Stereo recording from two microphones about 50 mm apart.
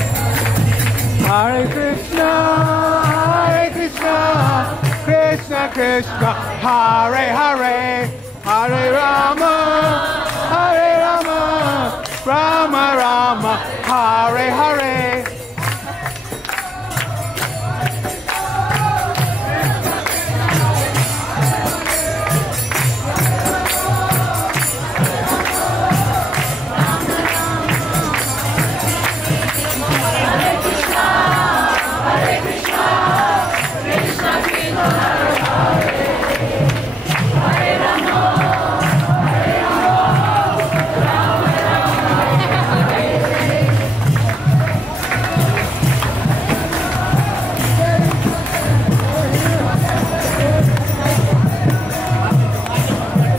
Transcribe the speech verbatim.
Hare Krishna, Hare Krishna, Krishna Krishna, Hare Hare, Hare Rama, Hare Rama, Rama Rama, Hare Hare.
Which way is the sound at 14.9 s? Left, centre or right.
Left.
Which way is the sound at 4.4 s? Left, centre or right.
Centre.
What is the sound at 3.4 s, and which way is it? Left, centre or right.
Music, left.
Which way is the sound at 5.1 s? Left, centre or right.
Left.